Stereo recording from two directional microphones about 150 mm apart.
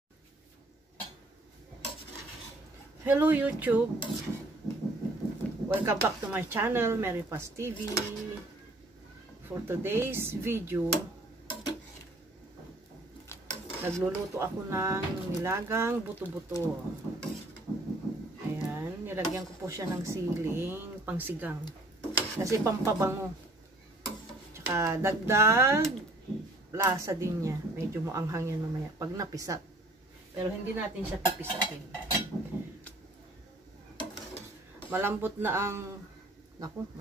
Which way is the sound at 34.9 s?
15° right (ahead or behind).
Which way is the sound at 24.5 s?
20° right (ahead or behind).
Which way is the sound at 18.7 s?
20° right (ahead or behind).